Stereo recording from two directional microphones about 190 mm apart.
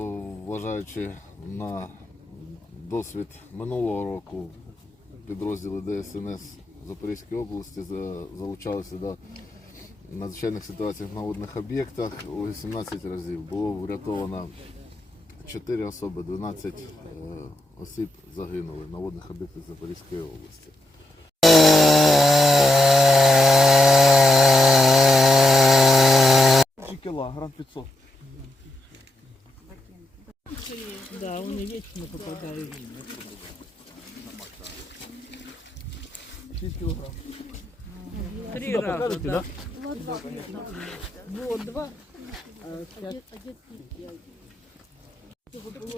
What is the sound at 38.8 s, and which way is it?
Speech, 10° left (ahead or behind).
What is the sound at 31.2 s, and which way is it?
Speech, 35° left (ahead or behind).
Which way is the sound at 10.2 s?
15° left (ahead or behind).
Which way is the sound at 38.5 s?
10° left (ahead or behind).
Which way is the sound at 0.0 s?
10° left (ahead or behind).